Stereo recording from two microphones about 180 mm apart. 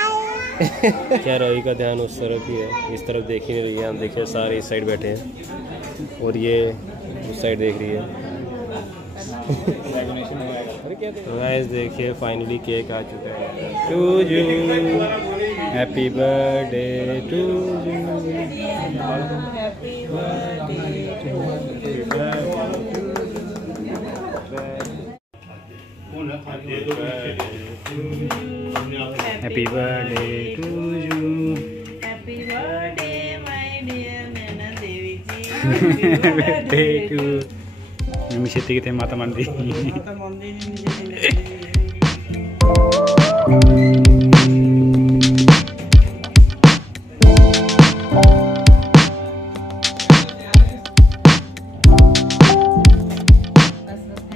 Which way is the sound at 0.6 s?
50° right (ahead or behind).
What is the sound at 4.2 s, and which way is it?
Speech, 35° left (ahead or behind).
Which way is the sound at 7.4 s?
40° right (ahead or behind).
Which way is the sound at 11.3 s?
35° left (ahead or behind).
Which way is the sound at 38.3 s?
Centre (ahead or behind).